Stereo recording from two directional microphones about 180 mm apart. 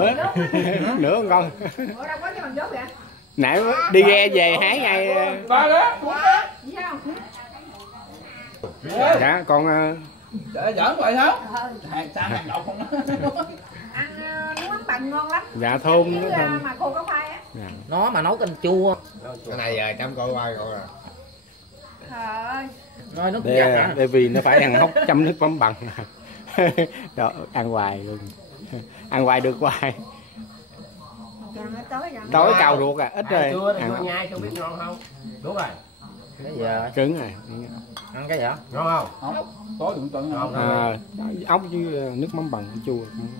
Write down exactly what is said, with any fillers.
Nữa con. Ủa đâu có cái bằng dốt vậy? Nãy đi ghe về hái ngay. Ba đó. Gì không? Dạ con giỡn giỡn vậy không? Hàng xa hàng nhậu không á. Ăn nước mắm bằng ngon lắm. Dạ thơm nó thơm. Mà khô có khoai á. Dạ. Nó mà nấu canh chua. Cái này giờ chăm coi qua coi à. Trời ơi. Nói nước giặt. Bởi vì nó phải ăn hốc chấm nước mắm bằng. Đó, ăn hoài luôn. Ăn hoài được hoài. Tối cào ruột à, ít rồi. Chua thì chua nhai, không biết ngon không? Đúng rồi. Cái gì à? Trứng này. Ăn cái gì hả? Ngon không? Tối cũng ngon. À, ốc với nước mắm bằng chua.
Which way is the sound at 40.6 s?
35° left (ahead or behind).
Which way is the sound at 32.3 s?
45° left (ahead or behind).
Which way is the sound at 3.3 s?
50° left (ahead or behind).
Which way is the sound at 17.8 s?
55° right (ahead or behind).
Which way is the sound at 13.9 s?
15° right (ahead or behind).